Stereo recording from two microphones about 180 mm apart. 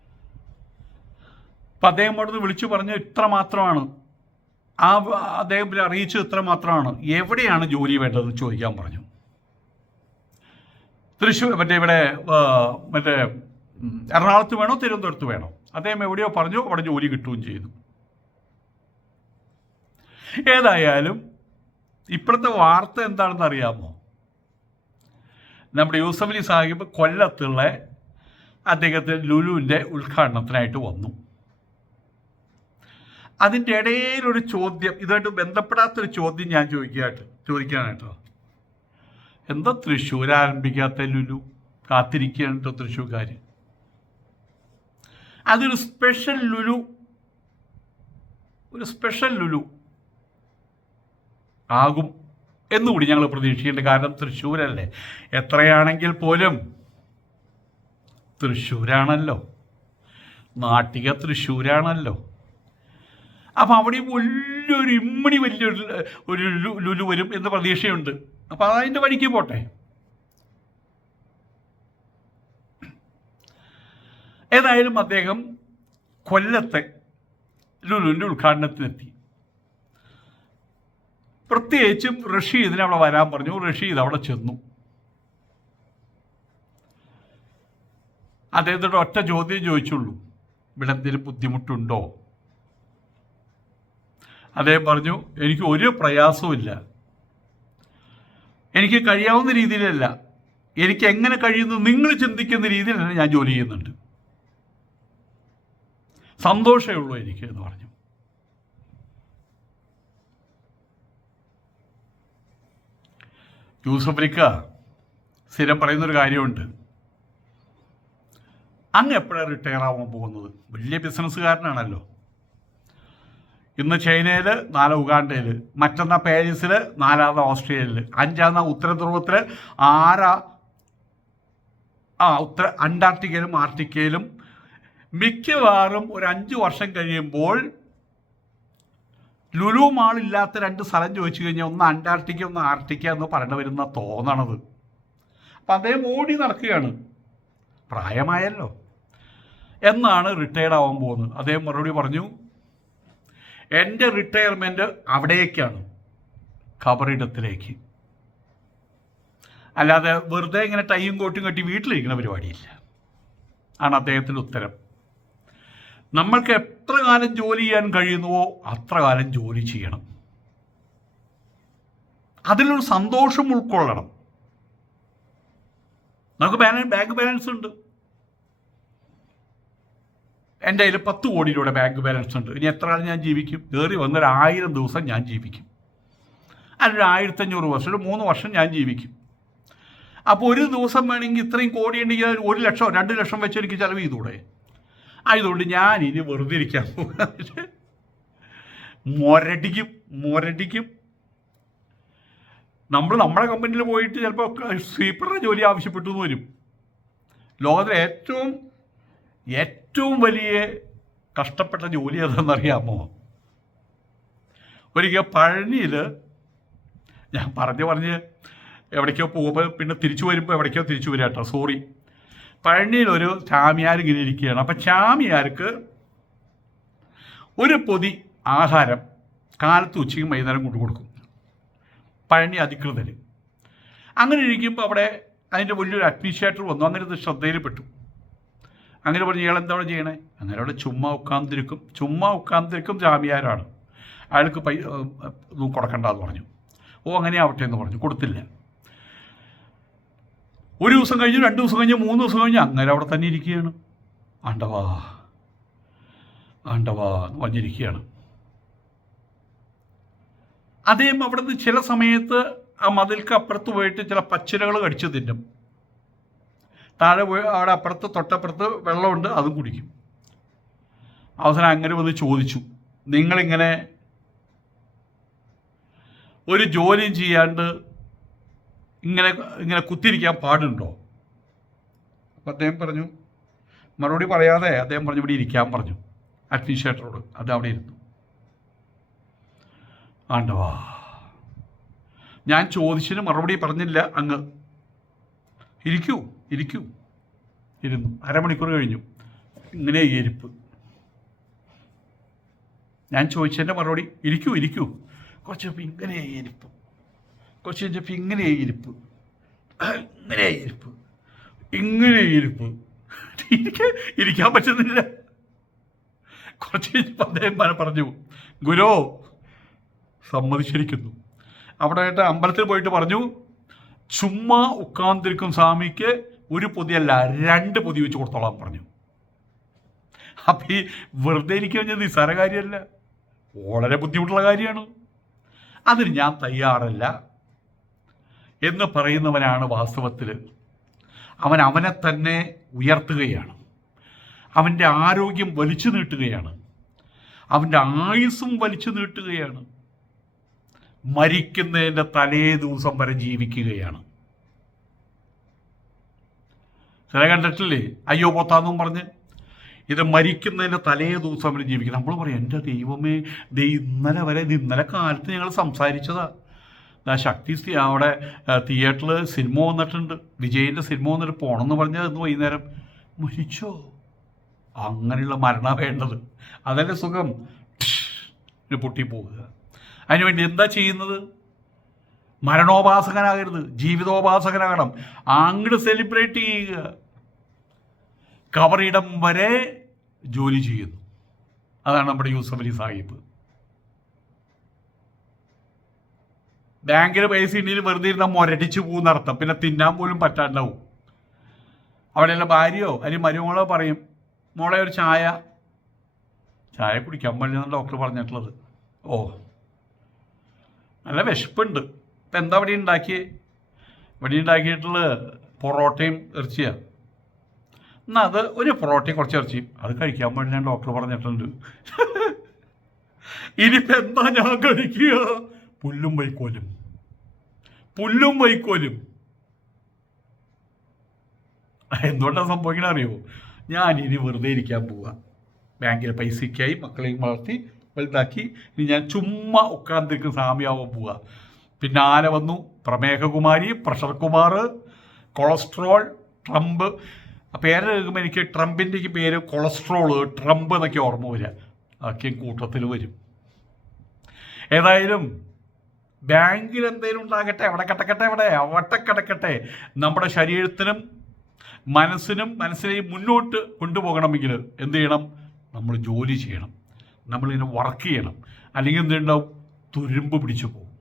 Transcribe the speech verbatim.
അപ്പം അദ്ദേഹം അവിടുന്ന് വിളിച്ചു പറഞ്ഞു ഇത്ര മാത്രമാണ്, ആ അദ്ദേഹം അറിയിച്ചത് ഇത്ര മാത്രമാണ്, എവിടെയാണ് ജോലി വേണ്ടതെന്ന് ചോദിക്കാൻ പറഞ്ഞു. തൃശ്ശൂർ മറ്റേ ഇവിടെ മറ്റേ എറണാകുളത്ത് വേണോ തിരുവനന്തപുരത്ത് വേണോ? അദ്ദേഹം എവിടെയോ പറഞ്ഞു, അവിടെ ജോലി കിട്ടുകയും ചെയ്തു. ഏതായാലും ഇപ്പോഴത്തെ വാർത്ത എന്താണെന്ന് അറിയാമോ? നമ്മുടെ യൂസഫ് അലി സാഹിബ് കൊല്ലത്തുള്ള അദ്ദേഹത്തെ ലുലുവിൻ്റെ ഉദ്ഘാടനത്തിനായിട്ട് വന്നു. അതിൻ്റെ ഇടയിലൊരു ചോദ്യം, ഇതുമായിട്ട് ബന്ധപ്പെടാത്തൊരു ചോദ്യം ഞാൻ ചോദിക്കാട്ട് ചോദിക്കാനായിട്ടോ എന്താ തൃശ്ശൂർ ആരംഭിക്കാത്ത ലുലു? കാത്തിരിക്കുകയാണ് കേട്ടോ തൃശ്ശൂർക്കാർ. അതൊരു സ്പെഷ്യൽ ലുലു, ഒരു സ്പെഷ്യൽ ലുലു ആകും എന്നുകൂടി ഞങ്ങൾ പ്രതീക്ഷിക്കേണ്ട. കാരണം തൃശ്ശൂരല്ലേ, എത്രയാണെങ്കിൽ പോലും തൃശ്ശൂരാണല്ലോ, നാട്ടിക തൃശ്ശൂരാണല്ലോ. അപ്പം അവിടെ വലിയൊരു ഇമ്മണി വലിയൊരു ഒരു ലുലു വരും എന്ന് പ്രതീക്ഷയുണ്ട്. അപ്പം അതിൻ്റെ വഴിക്ക് പോട്ടെ. ഏതായാലും അദ്ദേഹം കൊല്ലത്തെ ലുലുവിൻ്റെ ഉദ്ഘാടനത്തിനെത്തി. പ്രത്യേകിച്ചും റഷീദിനെ അവിടെ വരാൻ പറഞ്ഞു. റഷീദ് അവിടെ ചെന്നു. അദ്ദേഹത്തോട് ഒറ്റ ചോദ്യം ചോദിച്ചുള്ളൂ, ഇവിടെ എന്തെങ്കിലും ബുദ്ധിമുട്ടുണ്ടോ? അദ്ദേഹം പറഞ്ഞു എനിക്ക് ഒരു പ്രയാസവുമില്ല, എനിക്ക് കഴിയാവുന്ന രീതിയിലല്ല, എനിക്ക് എങ്ങനെ കഴിയുന്നു നിങ്ങൾ ചിന്തിക്കുന്ന രീതിയിലല്ല ഞാൻ ജോലി ചെയ്യുന്നുണ്ട്, സന്തോഷമേ ഉള്ളൂ എനിക്ക് എന്ന് പറഞ്ഞു. യൂസഫ് അലിക്ക സ്ഥിരം പറയുന്നൊരു കാര്യമുണ്ട്, അങ്ങ് എപ്പോഴാണ് റിട്ടയർ ആവാൻ പോകുന്നത്? വലിയ ബിസിനസ്സുകാരനാണല്ലോ. ഇന്ന് ചൈനയിൽ, നാളെ ഉഗാണ്ടയിൽ, മറ്റന്നാ പാരീസിൽ, നാലാമത് ഓസ്ട്രേലിയയിൽ, അഞ്ചാമത് ഉത്തര ധ്രുവത്തിൽ, ആറാ ആ ഉത്തര അന്റാർട്ടിക്കയിലും ആർട്ടിക്കയിലും. മിക്കവാറും ഒരു അഞ്ച് വർഷം കഴിയുമ്പോൾ ലുലു മാളില്ലാത്ത രണ്ട് സ്ഥലം ചോദിച്ചു കഴിഞ്ഞാൽ ഒന്ന് അന്റാർട്ടിക്ക ഒന്ന് ആർട്ടിക്ക എന്ന് പറയേണ്ടി വരുന്ന തോന്നണത്. അപ്പം അദ്ദേഹം ഓടി നടക്കുകയാണ്, പ്രായമായല്ലോ, എന്നാണ് റിട്ടയർഡ് ആവാൻ പോകുന്നത്. അദ്ദേഹം മറുപടി പറഞ്ഞു എൻ്റെ റിട്ടയർമെൻറ്റ് അവിടേക്കാണ്, ഖബറിടത്തിലേക്ക്, അല്ലാതെ വെറുതെ ഇങ്ങനെ ടൈയും കോട്ടും കെട്ടി വീട്ടിലിരിക്കുന്ന പരിപാടിയില്ല ആണ് അദ്ദേഹത്തിൻ്റെ ഉത്തരം. നമ്മൾക്ക് എത്ര കാലം ജോലി ചെയ്യാൻ കഴിയുന്നുവോ അത്ര കാലം ജോലി ചെയ്യണം, അതിലൊരു സന്തോഷം ഉൾക്കൊള്ളണം. നമുക്ക് ബാലൻസ് ബാങ്ക് ബാലൻസ് ഉണ്ട്, എൻ്റെ കയ്യിൽ പത്ത് കോടി രൂപയുടെ ബാങ്ക് ബാലൻസ് ഉണ്ട്. ഇനി എത്ര കാലം ഞാൻ ജീവിക്കും? കയറി വന്നൊരു ആയിരം ദിവസം ഞാൻ ജീവിക്കും, അല്ലൊരു ആയിരത്തഞ്ഞൂറ് വർഷം, ഒരു മൂന്ന് വർഷം ഞാൻ ജീവിക്കും. അപ്പോൾ ഒരു ദിവസം വേണമെങ്കിൽ ഇത്രയും കോടി ഉണ്ടെങ്കിൽ ഒരു ലക്ഷം രണ്ട് ലക്ഷം വെച്ച് എനിക്ക് ചിലവ് ചെയ്തൂടെ? ആയതുകൊണ്ട് ഞാൻ ഇനി വെറുതെ ഇരിക്കാൻ പോകുക, മൊരടിക്കും മൊരടിക്കും നമ്മൾ നമ്മുടെ കമ്പനിയിൽ പോയിട്ട് ചിലപ്പോൾ സ്വീപ്പറുടെ ജോലി ആവശ്യപ്പെട്ടു എന്ന് വരും. ലോകത്തിലെ ഏറ്റവും ഏറ്റവും വലിയ കഷ്ടപ്പെട്ട ജോലി അതെന്നറിയാമോ? ഒരിക്കൽ പഴനിയിൽ ഞാൻ പറഞ്ഞ് പറഞ്ഞ് എവിടേക്കോ പോകുമ്പോൾ പിന്നെ തിരിച്ചു വരുമ്പോൾ എവിടേക്കോ തിരിച്ചു വരിക കേട്ടോ, സോറി. പഴനിയിലൊരു ചാമിയാർ ഇങ്ങനെ ഇരിക്കുകയാണ്. അപ്പം ചാമിയാർക്ക് ഒരു പൊതി ആഹാരം കാലത്ത് ഉച്ചയ്ക്കും വൈകുന്നേരം കൊണ്ടു കൊടുക്കും പഴനി അധികൃതർ. അങ്ങനെ ഇരിക്കുമ്പോൾ അവിടെ അതിൻ്റെ വലിയൊരു അഡ്മിനിസ്ട്രേറ്റർ വന്നു. അങ്ങനെ ഇത് ശ്രദ്ധയിൽപ്പെട്ടു. അങ്ങനെ പറഞ്ഞ് ഇയാൾ എന്താണ് ചെയ്യണേ? അങ്ങനെ അവിടെ ചുമ്മാ ഉക്കാന്തിരിക്കും ചുമ്മാ ഉക്കാന്തിരിക്കും ചാമിയാരാണ്, അയാൾക്ക് പൈ കൊടുക്കണ്ടെന്ന് പറഞ്ഞു. ഓ അങ്ങനെ ആവട്ടെ എന്ന് പറഞ്ഞു, കൊടുത്തില്ല. ഒരു ദിവസം കഴിഞ്ഞ് രണ്ട് ദിവസം കഴിഞ്ഞ് മൂന്ന് ദിവസം കഴിഞ്ഞ് അങ്ങനെ അവിടെ തന്നെ ഇരിക്കുകയാണ്. ആണ്ടവാ ആണ്ടവാ വന്നിരിക്കുകയാണ്. അദ്ദേഹം അവിടെ നിന്ന് ചില സമയത്ത് ആ മതിൽക്ക് അപ്പുറത്ത് പോയിട്ട് ചില പച്ചിലകൾ കടിച്ചു തിന്നും. താഴെ പോയി അവിടെ അപ്പുറത്ത് തൊട്ടപ്പുറത്ത് വെള്ളമുണ്ട്, അതും കുടിക്കും. അവസാനം അങ്ങനെ വന്ന് ചോദിച്ചു, നിങ്ങളിങ്ങനെ ഒരു ജോലിയും ചെയ്യാണ്ട് ഇങ്ങനെ ഇങ്ങനെ കുത്തിരിക്കാൻ പാടുണ്ടോ? അപ്പം അദ്ദേഹം പറഞ്ഞു, മറുപടി പറയാതെ അദ്ദേഹം പറഞ്ഞു ഇവിടെ ഇരിക്കാൻ പറഞ്ഞു അഡ്മിനിസ്ട്രേറ്ററോട്. അത് അവിടെ ഇരുന്നു. ആണ്ടവാ, ഞാൻ ചോദിച്ചതിന് മറുപടി പറഞ്ഞില്ല, അങ്ങ് ഇരിക്കൂ ഇരിക്കൂ ഇരുന്നു. അരമണിക്കൂർ കഴിഞ്ഞു. ഇങ്ങനെ ഇരിപ്പ്. ഞാൻ ചോദിച്ചതിൻ്റെ മറുപടി ഇരിക്കൂ ഇരിക്കൂ. കുറച്ച് കഴിഞ്ഞപ്പോൾ ഇങ്ങനെ ഇരിപ്പ്. കുറച്ച് കഴിഞ്ഞപ്പോൾ ഇങ്ങനെ ഇരിപ്പ്. ഇങ്ങനെ ഇരിപ്പ്. ഇങ്ങനെ ഇരിപ്പ്. എനിക്ക് ഇരിക്കാൻ പറ്റുന്നില്ല. കുറച്ച് കഴിഞ്ഞപ്പോൾ അദ്ദേഹം പറഞ്ഞു, ഗുരു സമ്മതിച്ചിരിക്കുന്നു. അവിടെ ആയിട്ട് അമ്പലത്തിൽ പോയിട്ട് പറഞ്ഞു, ചുമ്മാ ഉക്കാന്തിരിക്കും സ്വാമിക്ക് ഒരു പൊതിയല്ല രണ്ട് പൊതി വെച്ച് കൊടുത്തോളാൻ പറഞ്ഞു. അപ്പം ഈ വെറുതെ ഇരിക്കുക കഴിഞ്ഞാൽ നിസ്സാര കാര്യമല്ല, വളരെ ബുദ്ധിമുട്ടുള്ള കാര്യമാണ്. അതിന് ഞാൻ തയ്യാറല്ല എന്ന് പറയുന്നവനാണ് വാസ്തവത്തിൽ അവൻ അവനെ തന്നെ ഉയർത്തുകയാണ്. അവൻ്റെ ആരോഗ്യം വലിച്ചു നീട്ടുകയാണ്. അവൻ്റെ ആയുസ്സും വലിച്ചു നീട്ടുകയാണ്. മരിക്കുന്നതിൻ്റെ തലേ ദിവസം വരെ ജീവിക്കുകയാണ്. ചില കണ്ടിട്ടില്ലേ, അയ്യോ പോത്താന്നും പറഞ്ഞ് ഇത് മരിക്കുന്നതിൻ്റെ തലേ ദിവസം വരെ ജീവിക്കും. നമ്മൾ പറയും, എൻ്റെ ദൈവമേ, ദേ ഇന്നലെ വരെ ഇത് ഇന്നലെ കാലത്ത് ഞങ്ങൾ സംസാരിച്ചതാ. ശക്തി അവിടെ തിയേറ്ററിൽ സിനിമ വന്നിട്ടുണ്ട്, വിജയിൻ്റെ സിനിമ വന്നിട്ട് പോകണമെന്ന് പറഞ്ഞാൽ ഇന്ന് വൈകുന്നേരം മരിച്ചോ? അങ്ങനെയുള്ള മരണ വേണ്ടത്. അതല്ലേ സുഖം, പൊട്ടിപ്പോവുക. അതിനുവേണ്ടി എന്താ ചെയ്യുന്നത്? മരണോപാസകനാകരുത്, ജീവിതോപാസകനാകണം. അങ്ങോട്ട് സെലിബ്രേറ്റ് ചെയ്യുക. കബറിടം വരെ ജോലി ചെയ്യുന്നു. അതാണ് നമ്മുടെ യൂസഫ് അലി സാഹിബ്. ബാങ്കിൽ പൈസ ഉണ്ടെങ്കിൽ വെറുതെ ഇരുന്നാൽ മുരടിച്ചു പോകുന്നർത്ഥം. പിന്നെ തിന്നാൻ പോലും പറ്റാണ്ടാവും. അവിടെയുള്ള ഭാര്യയോ അല്ലെങ്കിൽ മരുമകളോ പറയും, മോളെ ഒരു ചായ ചായ കുടിക്കാൻ പാടില്ലെന്നാണ് ഡോക്ടർ പറഞ്ഞിട്ടുള്ളത്. ഓ നല്ല വിശപ്പുണ്ട്, ഇപ്പം എന്താ ഇവിടെ ഉണ്ടാക്കിയേ? ഇവിടെ ഉണ്ടാക്കിയിട്ടുള്ളത് പൊറോട്ടയും ഇറച്ചിയാണ്. എന്നാൽ അത് ഒരു പൊറോട്ടയും കുറച്ച് ഇറച്ചിയും അത് കഴിക്കാൻ പാടില്ല ഡോക്ടർ പറഞ്ഞിട്ടുണ്ട്. ഇനിയിപ്പോൾ എന്താ ഞാൻ കഴിക്കുക? പുല്ലും വൈക്കോലും, പുല്ലും വൈക്കോലും. എന്തുകൊണ്ടാണ് സംഭവിക്കണ അറിയോ? ഞാൻ ഇനി വെറുതെ ഇരിക്കാൻ പോവുക. ബാങ്കിലെ പൈസയ്ക്കായി മക്കളെയും വളർത്തി വലുതാക്കി ഇനി ഞാൻ ചുമ്മാ ഉക്കാന്തിരിക്കുന്ന സ്വാമിയാവാൻ പോവുക. പിന്നാലെ വന്നു പ്രമേഹകുമാരി, പ്രഷർ കുമാർ, കൊളസ്ട്രോൾ, ട്രംപ്. ആ പേര് കേൾക്കുമ്പോൾ എനിക്ക് ട്രംപിൻ്റെ പേര് കൊളസ്ട്രോള്, ട്രംപ് എന്നൊക്കെ ഓർമ്മ വരിക. അതൊക്കെ കൂട്ടത്തിൽ വരും. ഏതായാലും ബാങ്കിൽ എന്തെങ്കിലും ഉണ്ടാകട്ടെ, അവിടെ കിടക്കട്ടെ, അവിടെ അവിടെ കിടക്കട്ടെ. നമ്മുടെ ശരീരത്തിനും മനസ്സിനും മനസ്സിനെയും മുന്നോട്ട് കൊണ്ടുപോകണമെങ്കിൽ എന്ത് ചെയ്യണം? നമ്മൾ ജോലി ചെയ്യണം, നമ്മളിങ്ങനെ വർക്ക് ചെയ്യണം. അല്ലെങ്കിൽ എന്തുണ്ടാവും? തുരുമ്പ് പിടിച്ചു പോകും.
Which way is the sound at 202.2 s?
5° left (ahead or behind).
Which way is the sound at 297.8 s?
15° left (ahead or behind).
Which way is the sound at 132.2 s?
5° left (ahead or behind).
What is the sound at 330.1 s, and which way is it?
A man's voice, 5° left (ahead or behind).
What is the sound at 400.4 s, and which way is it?
A man's voice, 5° left (ahead or behind).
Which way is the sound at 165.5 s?
5° left (ahead or behind).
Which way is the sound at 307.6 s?
5° left (ahead or behind).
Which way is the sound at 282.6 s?
Centre (ahead or behind).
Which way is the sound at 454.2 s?
5° left (ahead or behind).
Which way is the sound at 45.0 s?
Centre (ahead or behind).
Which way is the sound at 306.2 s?
5° left (ahead or behind).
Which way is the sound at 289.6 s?
5° left (ahead or behind).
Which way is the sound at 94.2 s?
Centre (ahead or behind).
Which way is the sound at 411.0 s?
5° left (ahead or behind).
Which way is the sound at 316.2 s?
5° left (ahead or behind).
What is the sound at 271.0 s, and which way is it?
A man's voice, 5° left (ahead or behind).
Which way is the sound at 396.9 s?
5° left (ahead or behind).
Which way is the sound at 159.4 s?
Centre (ahead or behind).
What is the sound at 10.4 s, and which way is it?
A man's voice, centre (ahead or behind).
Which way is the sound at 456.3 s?
10° left (ahead or behind).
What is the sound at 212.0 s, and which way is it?
Speech, 5° left (ahead or behind).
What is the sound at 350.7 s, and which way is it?
A man's voice, 5° left (ahead or behind).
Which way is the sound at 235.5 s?
Centre (ahead or behind).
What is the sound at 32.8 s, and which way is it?
A man's voice, centre (ahead or behind).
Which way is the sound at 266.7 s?
Centre (ahead or behind).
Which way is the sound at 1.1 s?
Centre (ahead or behind).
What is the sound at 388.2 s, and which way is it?
A man's voice, 10° left (ahead or behind).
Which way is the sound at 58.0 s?
5° left (ahead or behind).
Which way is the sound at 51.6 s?
5° left (ahead or behind).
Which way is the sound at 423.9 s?
5° left (ahead or behind).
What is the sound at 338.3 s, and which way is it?
A man's voice, 5° left (ahead or behind).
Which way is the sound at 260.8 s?
10° left (ahead or behind).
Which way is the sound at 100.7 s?
Centre (ahead or behind).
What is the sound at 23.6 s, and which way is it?
Speech, 5° left (ahead or behind).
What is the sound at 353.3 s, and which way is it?
A man's voice, 5° left (ahead or behind).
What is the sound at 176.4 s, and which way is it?
A man's voice, 5° left (ahead or behind).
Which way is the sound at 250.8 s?
Centre (ahead or behind).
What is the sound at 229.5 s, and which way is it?
A man's voice, 5° left (ahead or behind).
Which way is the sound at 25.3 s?
5° left (ahead or behind).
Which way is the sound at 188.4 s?
5° left (ahead or behind).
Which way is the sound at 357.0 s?
5° left (ahead or behind).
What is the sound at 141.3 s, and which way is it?
A man's voice, centre (ahead or behind).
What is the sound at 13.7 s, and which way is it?
A man's voice, centre (ahead or behind).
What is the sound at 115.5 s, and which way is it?
A man's voice, centre (ahead or behind).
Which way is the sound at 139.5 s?
Centre (ahead or behind).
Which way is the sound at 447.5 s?
Centre (ahead or behind).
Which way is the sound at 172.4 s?
Centre (ahead or behind).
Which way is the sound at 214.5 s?
5° left (ahead or behind).